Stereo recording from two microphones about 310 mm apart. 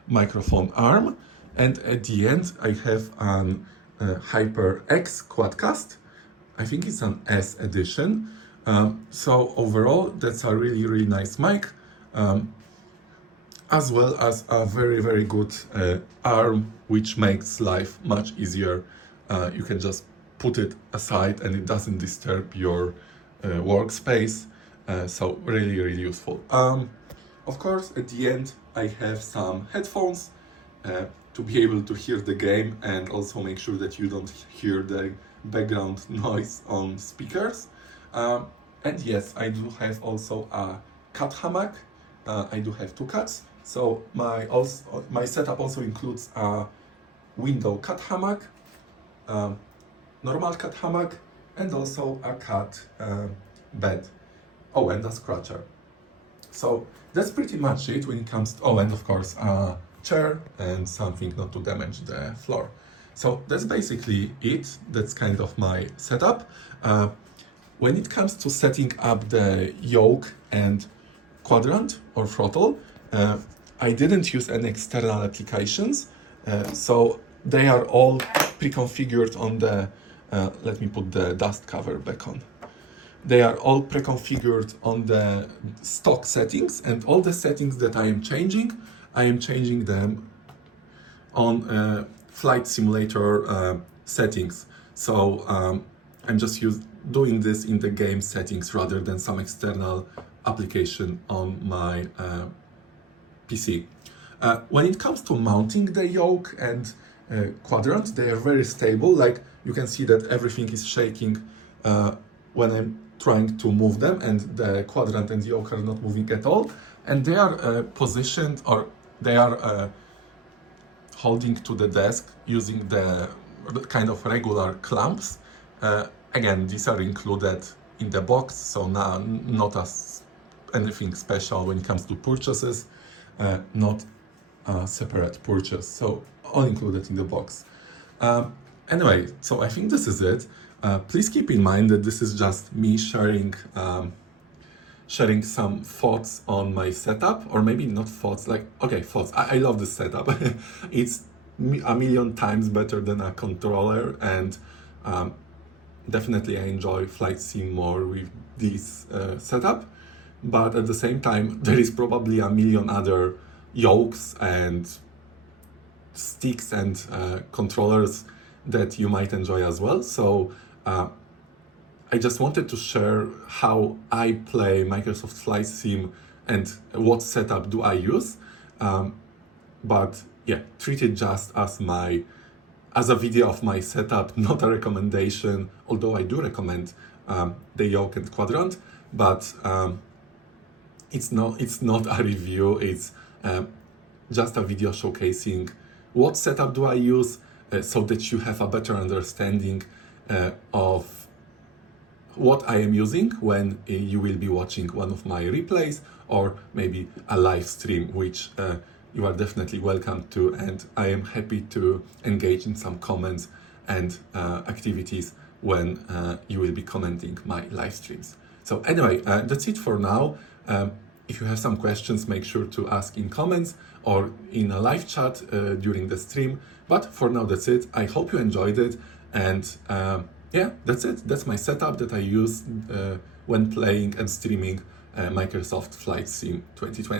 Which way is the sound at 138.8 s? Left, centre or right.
Centre.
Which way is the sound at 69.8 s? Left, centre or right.
Centre.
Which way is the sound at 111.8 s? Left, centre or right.
Centre.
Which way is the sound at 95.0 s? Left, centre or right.
Centre.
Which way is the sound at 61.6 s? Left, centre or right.
Centre.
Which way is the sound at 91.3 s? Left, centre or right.
Centre.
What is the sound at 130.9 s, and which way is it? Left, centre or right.
Speech, centre.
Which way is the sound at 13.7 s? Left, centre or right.
Centre.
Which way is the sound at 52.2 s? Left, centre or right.
Centre.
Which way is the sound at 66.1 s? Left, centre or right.
Centre.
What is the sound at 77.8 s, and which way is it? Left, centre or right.
Speech, centre.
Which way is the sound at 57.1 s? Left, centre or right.
Centre.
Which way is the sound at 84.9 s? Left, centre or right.
Centre.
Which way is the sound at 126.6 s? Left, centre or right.
Centre.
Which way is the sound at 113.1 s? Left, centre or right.
Centre.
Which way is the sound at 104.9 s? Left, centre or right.
Centre.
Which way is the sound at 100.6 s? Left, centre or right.
Centre.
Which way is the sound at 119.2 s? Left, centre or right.
Centre.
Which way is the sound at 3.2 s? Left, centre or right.
Centre.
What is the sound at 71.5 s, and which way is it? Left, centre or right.
Speech, centre.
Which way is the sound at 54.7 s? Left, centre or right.
Centre.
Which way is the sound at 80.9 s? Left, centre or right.
Centre.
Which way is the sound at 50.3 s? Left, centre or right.
Centre.